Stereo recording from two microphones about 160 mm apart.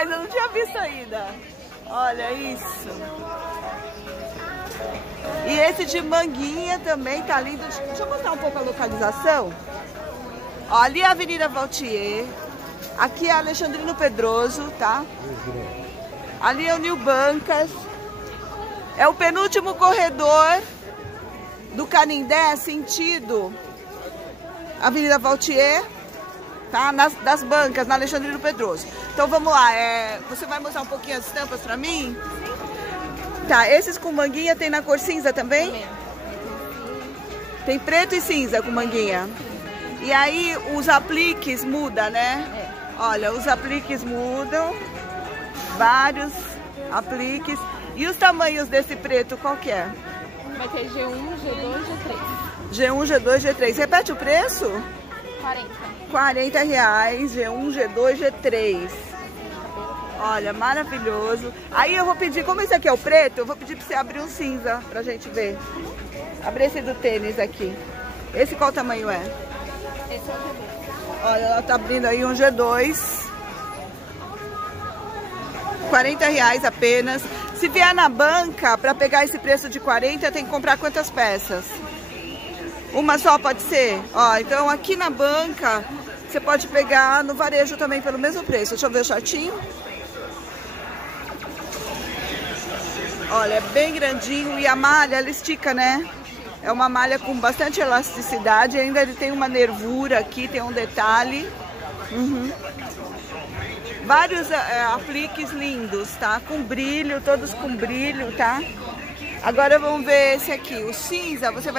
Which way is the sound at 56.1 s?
15° right (ahead or behind).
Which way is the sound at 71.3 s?
40° right (ahead or behind).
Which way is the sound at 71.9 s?
15° right (ahead or behind).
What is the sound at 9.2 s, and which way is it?
A woman's voice, 20° right (ahead or behind).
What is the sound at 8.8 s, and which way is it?
A woman's voice, 35° right (ahead or behind).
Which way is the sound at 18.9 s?
10° right (ahead or behind).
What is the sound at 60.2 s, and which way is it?
Speech, 5° right (ahead or behind).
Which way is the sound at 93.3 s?
5° left (ahead or behind).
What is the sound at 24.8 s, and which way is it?
Speech, 25° right (ahead or behind).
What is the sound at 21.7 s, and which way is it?
A woman's voice, 20° right (ahead or behind).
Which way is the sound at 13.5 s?
35° right (ahead or behind).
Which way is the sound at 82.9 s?
Centre (ahead or behind).